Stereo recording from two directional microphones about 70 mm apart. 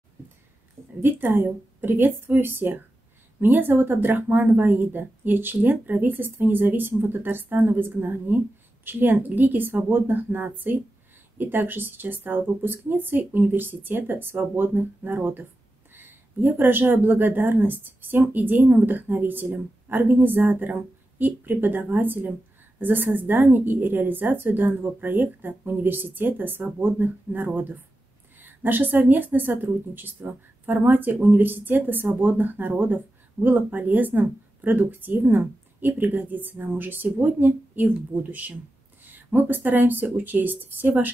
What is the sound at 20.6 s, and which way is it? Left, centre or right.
A woman's voice, right.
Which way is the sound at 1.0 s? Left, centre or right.
Right.